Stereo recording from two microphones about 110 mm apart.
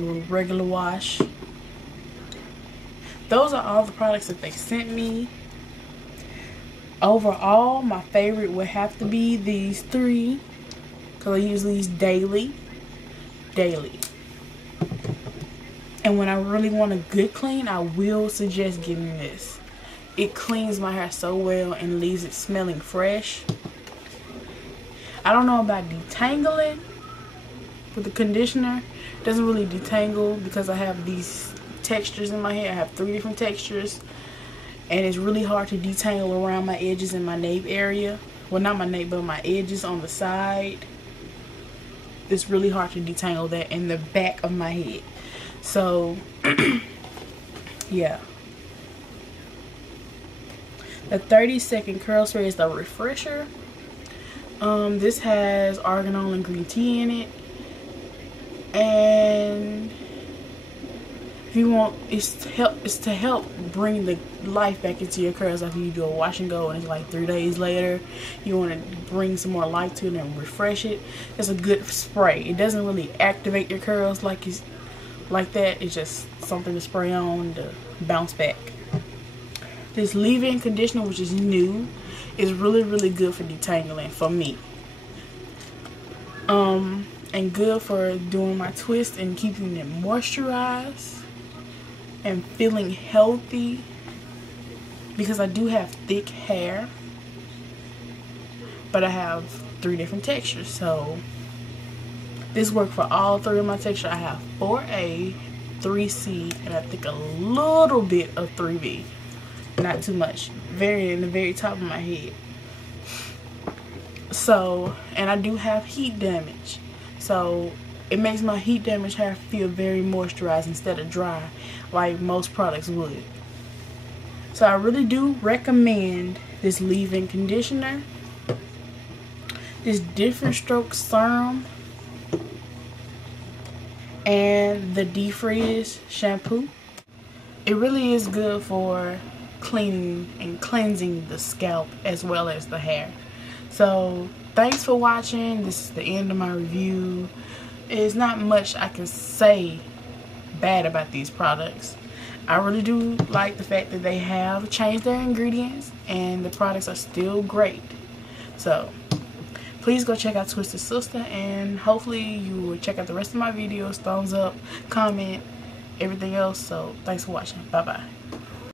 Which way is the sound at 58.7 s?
Centre (ahead or behind).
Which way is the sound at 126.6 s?
Centre (ahead or behind).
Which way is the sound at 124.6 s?
5° left (ahead or behind).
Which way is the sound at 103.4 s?
20° left (ahead or behind).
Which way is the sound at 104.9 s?
Centre (ahead or behind).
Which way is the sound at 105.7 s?
Centre (ahead or behind).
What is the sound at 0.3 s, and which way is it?
Speech, 5° left (ahead or behind).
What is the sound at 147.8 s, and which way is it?
Speech, 5° right (ahead or behind).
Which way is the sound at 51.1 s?
Centre (ahead or behind).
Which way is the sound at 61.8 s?
Centre (ahead or behind).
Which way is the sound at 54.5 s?
5° left (ahead or behind).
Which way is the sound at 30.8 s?
Centre (ahead or behind).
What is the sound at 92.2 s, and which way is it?
Speech, 5° left (ahead or behind).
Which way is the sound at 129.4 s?
Centre (ahead or behind).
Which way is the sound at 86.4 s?
5° left (ahead or behind).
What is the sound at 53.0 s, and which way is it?
Speech, 15° left (ahead or behind).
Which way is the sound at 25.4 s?
15° left (ahead or behind).